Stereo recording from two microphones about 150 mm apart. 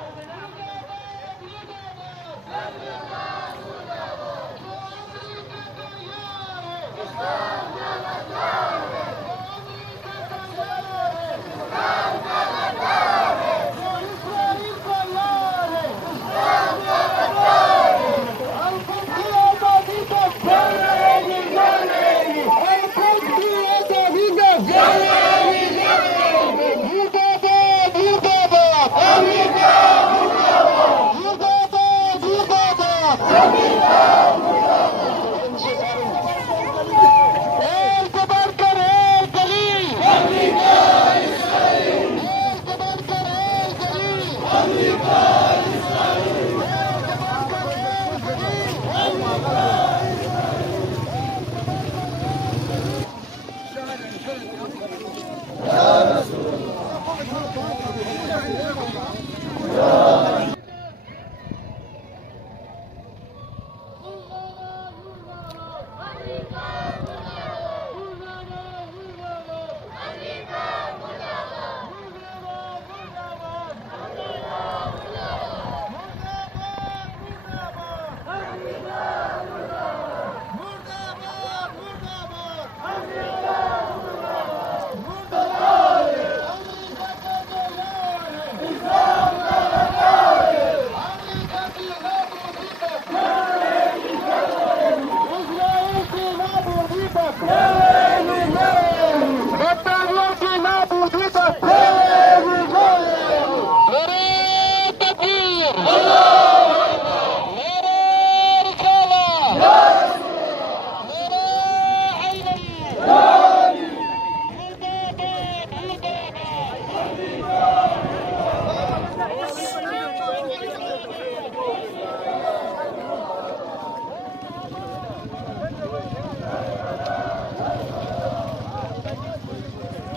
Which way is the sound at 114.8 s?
55° left (ahead or behind).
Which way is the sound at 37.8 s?
50° left (ahead or behind).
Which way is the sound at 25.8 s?
60° left (ahead or behind).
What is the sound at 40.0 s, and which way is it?
Battle cry, 40° left (ahead or behind).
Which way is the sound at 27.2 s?
65° left (ahead or behind).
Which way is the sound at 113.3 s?
5° left (ahead or behind).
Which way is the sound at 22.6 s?
85° left.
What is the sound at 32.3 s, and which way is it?
Battle cry, 55° left (ahead or behind).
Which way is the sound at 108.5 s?
40° left (ahead or behind).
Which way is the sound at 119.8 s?
Centre (ahead or behind).